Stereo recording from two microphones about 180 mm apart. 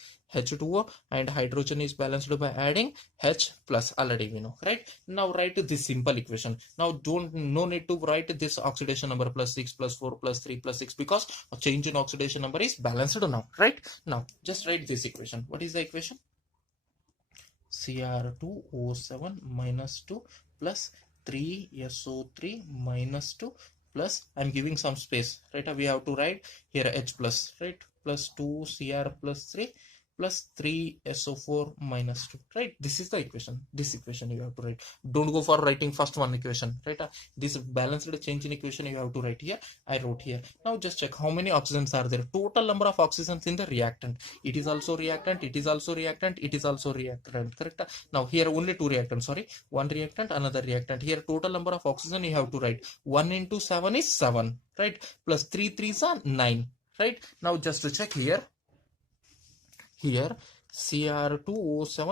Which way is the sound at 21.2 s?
45° left (ahead or behind).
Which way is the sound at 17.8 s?
45° left (ahead or behind).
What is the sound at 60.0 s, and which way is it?
Speech, 25° left (ahead or behind).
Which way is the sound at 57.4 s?
15° left (ahead or behind).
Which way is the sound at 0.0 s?
30° left (ahead or behind).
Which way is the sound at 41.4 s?
40° left (ahead or behind).